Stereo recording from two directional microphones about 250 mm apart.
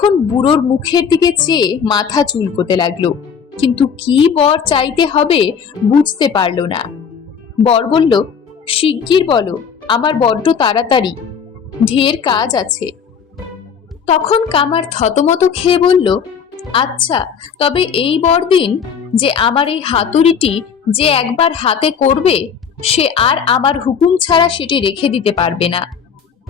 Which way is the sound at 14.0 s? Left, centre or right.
Left.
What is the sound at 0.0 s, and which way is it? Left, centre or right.
A woman's voice, centre.